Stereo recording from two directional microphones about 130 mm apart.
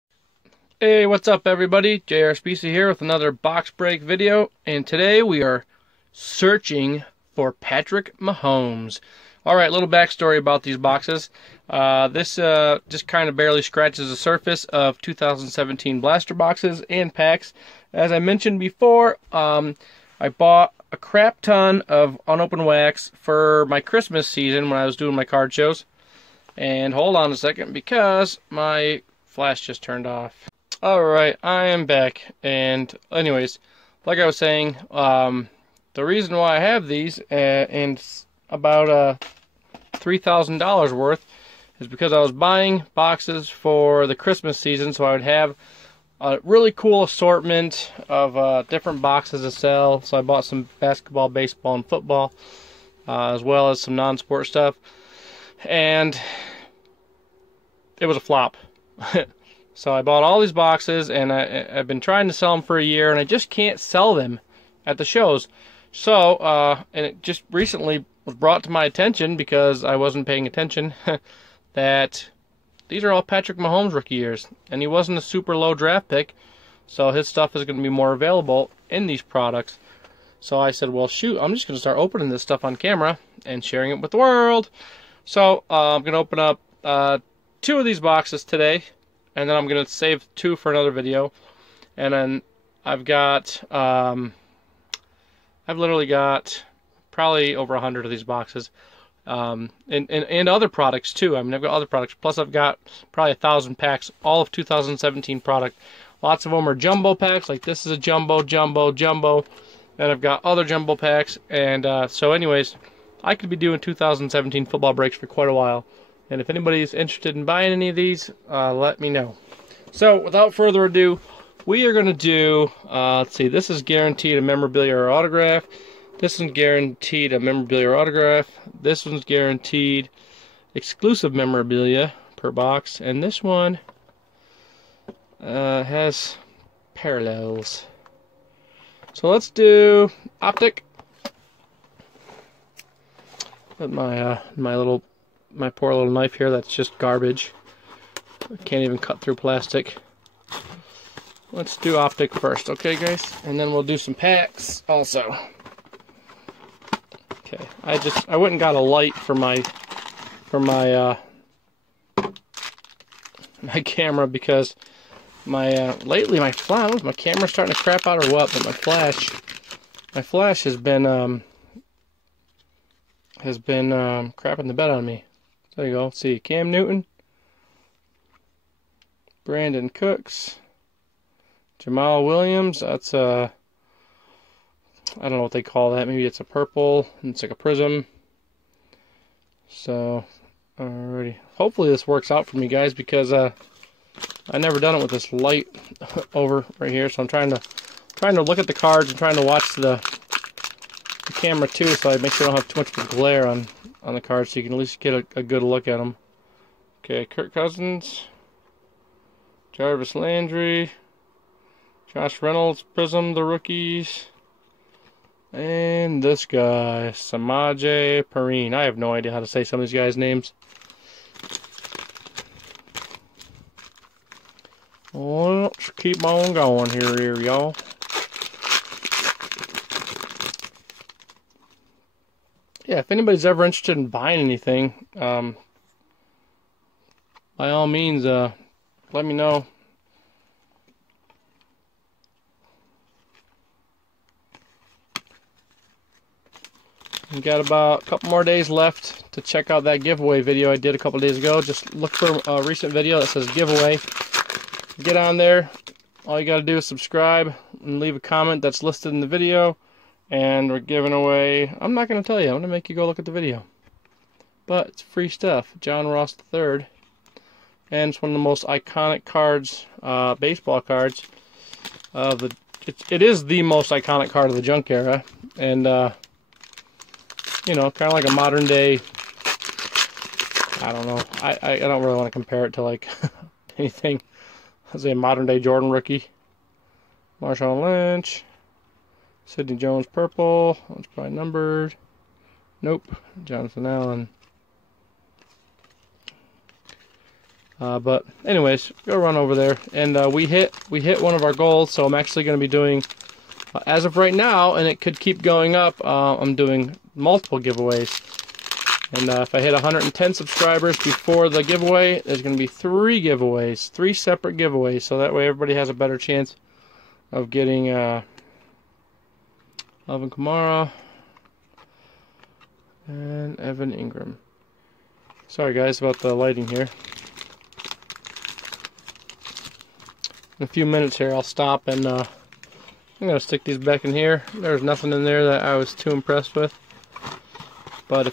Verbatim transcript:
Hey, what's up everybody? J R Specie here with another box break video, and today we are searching for Patrick Mahomes. Alright, little backstory about these boxes. Uh, this uh, just kind of barely scratches the surface of two thousand seventeen blaster boxes and packs. As I mentioned before, um, I bought a crap ton of unopened wax for my Christmas season when I was doing my card shows. And hold on a second, because my flash just turned off. Alright, I am back. And anyways, like I was saying, um, the reason why I have these, uh, and about uh, three thousand dollars worth, is because I was buying boxes for the Christmas season, so I would have a really cool assortment of uh, different boxes to sell. So I bought some basketball, baseball, and football, uh, as well as some non-sport stuff. And it was a flop. So I bought all these boxes, and I, I've been trying to sell them for a year, and I just can't sell them at the shows. So, uh, and it just recently was brought to my attention, because I wasn't paying attention, that these are all Patrick Mahomes rookie years, and he wasn't a super low draft pick, so his stuff is going to be more available in these products. So I said, well shoot, I'm just going to start opening this stuff on camera and sharing it with the world. So uh, I'm going to open up uh, two of these boxes today, and then I'm going to save two for another video. And then I've got, um, I've literally got probably over a hundred of these boxes. Um, and, and, and other products too. I mean, I've got other products. Plus I've got probably a thousand packs, all of two thousand seventeen product. Lots of them are jumbo packs. Like this is a jumbo, jumbo, jumbo. And I've got other jumbo packs. And uh, so anyways, I could be doing two thousand seventeen football breaks for quite a while. And if anybody's interested in buying any of these, uh, let me know. So without further ado, we are going to do, uh, let's see, this is guaranteed a memorabilia or autograph. This one's guaranteed a memorabilia or autograph. This one's guaranteed exclusive memorabilia per box. And this one uh, has parallels. So let's do Optic. Put my, uh, my little, my poor little knife here, that's just garbage. I can't even cut through plastic. Let's do Optic first, okay guys? And then we'll do some packs also. Okay, I just I went and got a light for my for my uh, my camera, because my uh, lately my flash my camera's starting to crap out or what, but my flash my flash has been um, has been um, crapping the bed on me. There you go. See, Cam Newton, Brandon Cooks, Jamal Williams, that's a, I don't know what they call that. Maybe it's a purple, and it's like a prism. So, alrighty. Hopefully this works out for me, guys, because uh, I never done it with this light over right here. So I'm trying to trying to look at the cards and trying to watch the, the camera too, so I make sure I don't have too much of a glare on on the cards, so you can at least get a, a good look at them. Okay, Kirk Cousins, Jarvis Landry, Josh Reynolds, Prism, the rookies, and this guy, Samaje Perine. I have no idea how to say some of these guys' names. Well, let's keep on going here, here, y'all. Yeah, if anybody's ever interested in buying anything, um, by all means, uh, let me know. We got about a couple more days left to check out that giveaway video I did a couple days ago. Just look for a recent video that says giveaway. Get on there. All you got to do is subscribe and leave a comment that's listed in the video. And we're giving away, I'm not going to tell you, I'm going to make you go look at the video. But it's free stuff. John Ross the third. And it's one of the most iconic cards, uh, baseball cards. Of the, it, it is the most iconic card of the junk era. And, uh, you know, kind of like a modern day, I don't know, I, I, I don't really want to compare it to like anything. Let's say a modern day Jordan rookie. Marshawn Lynch, Sidney Jones purple, that's probably numbered. Nope, Jonathan Allen. Uh, but anyways, go run over there, and uh, we hit we hit one of our goals. So I'm actually going to be doing, uh, as of right now, and it could keep going up. Uh, I'm doing multiple giveaways, and uh, if I hit one hundred ten subscribers before the giveaway, there's going to be three giveaways, three separate giveaways. So that way everybody has a better chance of getting uh, Alvin Kamara and Evan Ingram. Sorry guys about the lighting here. In a few minutes here I'll stop, and uh, I'm going to stick these back in here. There's nothing in there that I was too impressed with. But if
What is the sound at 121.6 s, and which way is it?
Speech, 30° left (ahead or behind).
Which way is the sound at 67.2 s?
10° right (ahead or behind).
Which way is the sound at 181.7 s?
25° left (ahead or behind).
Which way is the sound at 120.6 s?
65° right (ahead or behind).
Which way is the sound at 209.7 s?
10° left (ahead or behind).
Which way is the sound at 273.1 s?
10° left (ahead or behind).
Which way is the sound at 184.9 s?
25° left (ahead or behind).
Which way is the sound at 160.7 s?
30° left (ahead or behind).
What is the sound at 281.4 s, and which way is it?
Speech, 30° left (ahead or behind).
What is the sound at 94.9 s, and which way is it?
Clicking, centre (ahead or behind).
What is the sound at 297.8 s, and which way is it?
Speech, 25° left (ahead or behind).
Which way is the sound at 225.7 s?
25° left (ahead or behind).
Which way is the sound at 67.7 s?
20° right (ahead or behind).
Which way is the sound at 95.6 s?
Centre (ahead or behind).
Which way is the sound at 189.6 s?
30° left (ahead or behind).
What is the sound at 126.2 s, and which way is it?
Speech, 60° left (ahead or behind).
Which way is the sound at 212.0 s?
10° left (ahead or behind).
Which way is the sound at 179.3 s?
30° left (ahead or behind).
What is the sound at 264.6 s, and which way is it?
Speech, 30° left (ahead or behind).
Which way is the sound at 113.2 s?
5° right (ahead or behind).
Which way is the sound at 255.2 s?
30° left (ahead or behind).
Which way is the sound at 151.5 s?
15° left (ahead or behind).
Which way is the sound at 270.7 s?
20° left (ahead or behind).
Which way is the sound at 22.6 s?
15° right (ahead or behind).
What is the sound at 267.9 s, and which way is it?
Speech, 30° left (ahead or behind).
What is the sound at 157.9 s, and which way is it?
Speech, 15° left (ahead or behind).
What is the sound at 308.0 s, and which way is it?
Crumpling, 5° left (ahead or behind).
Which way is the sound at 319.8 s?
40° left (ahead or behind).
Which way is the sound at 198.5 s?
20° left (ahead or behind).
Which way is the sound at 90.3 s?
5° right (ahead or behind).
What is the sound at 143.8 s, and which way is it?
Speech, 20° left (ahead or behind).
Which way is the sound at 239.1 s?
20° left (ahead or behind).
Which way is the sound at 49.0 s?
20° left (ahead or behind).